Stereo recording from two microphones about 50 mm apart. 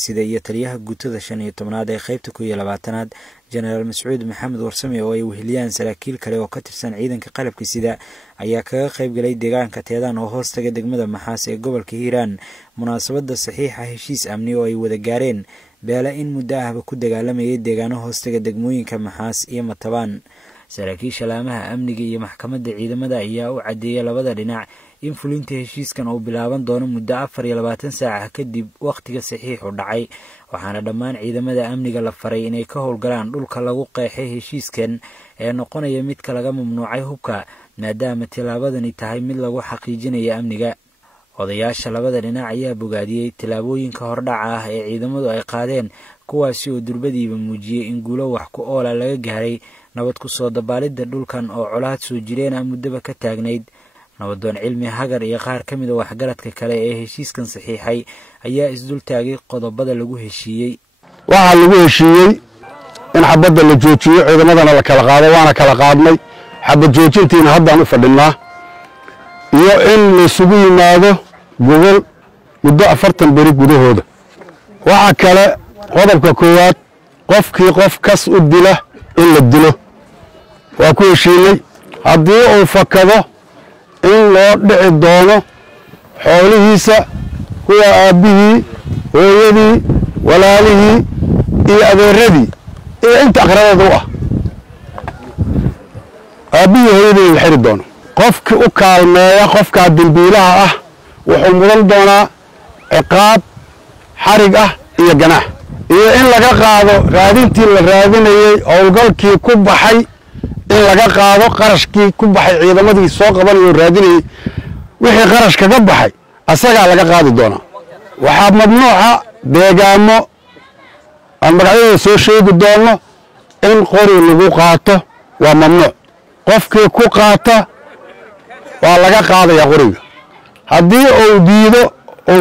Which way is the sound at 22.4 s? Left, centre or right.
Left.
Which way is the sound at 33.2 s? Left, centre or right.
Centre.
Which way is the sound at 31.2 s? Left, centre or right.
Left.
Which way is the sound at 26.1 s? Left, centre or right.
Left.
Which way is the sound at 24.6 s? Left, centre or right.
Centre.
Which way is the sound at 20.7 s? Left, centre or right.
Centre.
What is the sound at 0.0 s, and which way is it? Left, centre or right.
Speech, centre.